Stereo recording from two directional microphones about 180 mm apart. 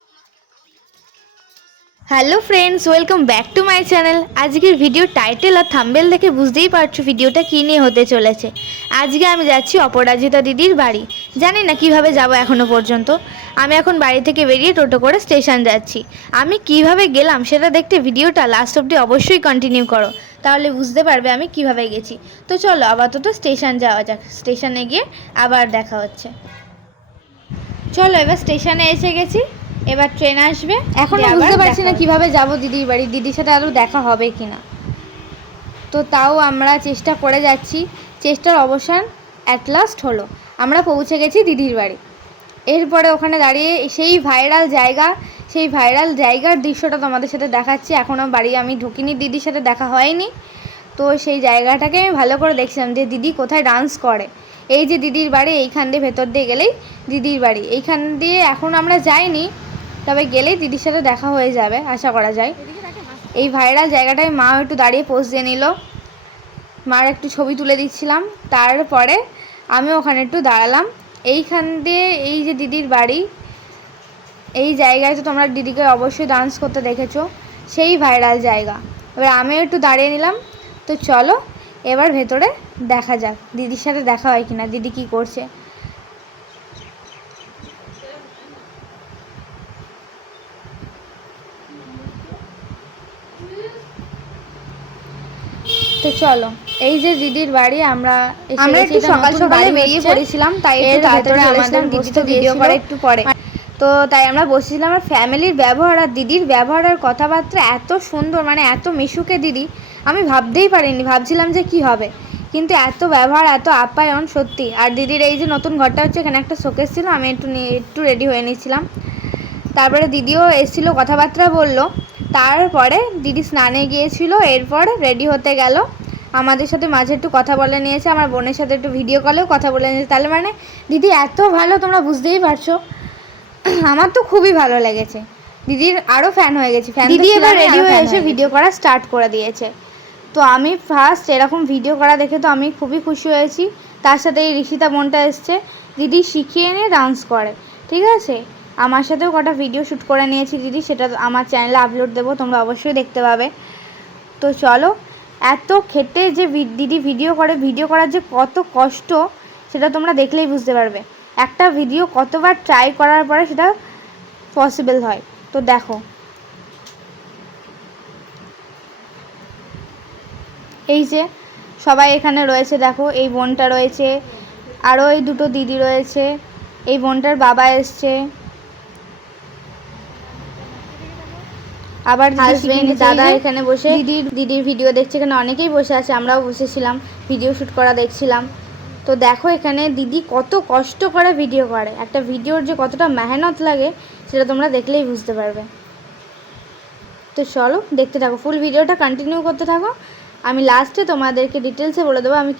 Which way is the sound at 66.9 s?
25° right (ahead or behind).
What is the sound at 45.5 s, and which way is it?
A woman's voice, 25° right (ahead or behind).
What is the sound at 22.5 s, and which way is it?
A woman's voice, 35° right (ahead or behind).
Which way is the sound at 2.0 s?
40° right (ahead or behind).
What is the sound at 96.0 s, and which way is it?
A woman's voice, 25° right (ahead or behind).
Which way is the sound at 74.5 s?
20° right (ahead or behind).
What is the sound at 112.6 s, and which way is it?
A woman's voice, 20° right (ahead or behind).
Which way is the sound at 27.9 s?
35° right (ahead or behind).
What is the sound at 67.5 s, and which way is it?
A woman's voice, 25° right (ahead or behind).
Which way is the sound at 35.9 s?
25° right (ahead or behind).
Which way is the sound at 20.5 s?
40° right (ahead or behind).